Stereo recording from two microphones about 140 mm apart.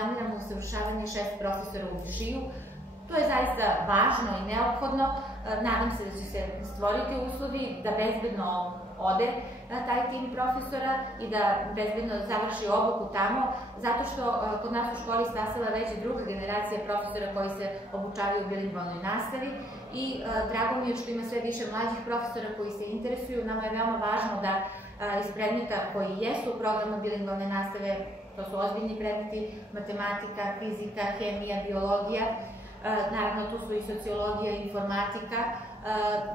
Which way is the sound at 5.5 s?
10° right (ahead or behind).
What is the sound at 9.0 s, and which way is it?
A woman's voice, 25° right (ahead or behind).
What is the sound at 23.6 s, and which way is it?
A woman's voice, 15° right (ahead or behind).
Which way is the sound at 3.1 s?
10° right (ahead or behind).